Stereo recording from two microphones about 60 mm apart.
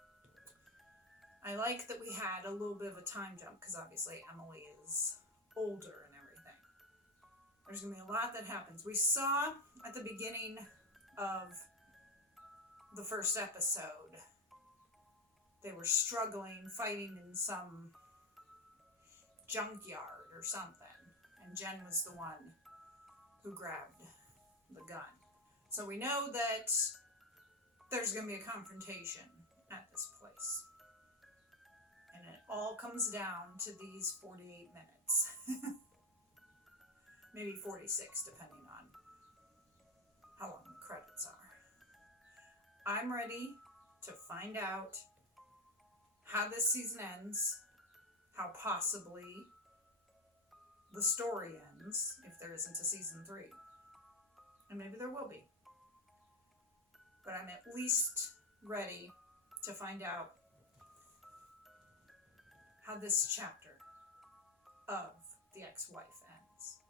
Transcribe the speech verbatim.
I like that we had a little bit of a time jump because obviously Emily is older and everything. There's going to be a lot that happens. We saw at the beginning of the first episode, they were struggling, fighting in some junkyard or something. And Jen was the one who grabbed the gun. So we know that there's going to be a confrontation at this place. And it all comes down to these forty-eight minutes. Maybe forty-six, depending on how long the credits are. I'm ready to find out how this season ends, how possibly the story ends, if there isn't a season three. And maybe there will be. But I'm at least ready to find out how this chapter of The Ex-Wife ends.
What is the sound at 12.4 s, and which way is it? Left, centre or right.
Music, centre.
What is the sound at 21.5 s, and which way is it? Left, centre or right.
Speech, right.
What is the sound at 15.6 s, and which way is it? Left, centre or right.
Speech, right.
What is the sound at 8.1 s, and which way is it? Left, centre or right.
Speech, right.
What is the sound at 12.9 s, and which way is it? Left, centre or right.
Speech, right.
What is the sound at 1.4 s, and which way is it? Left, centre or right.
Speech, right.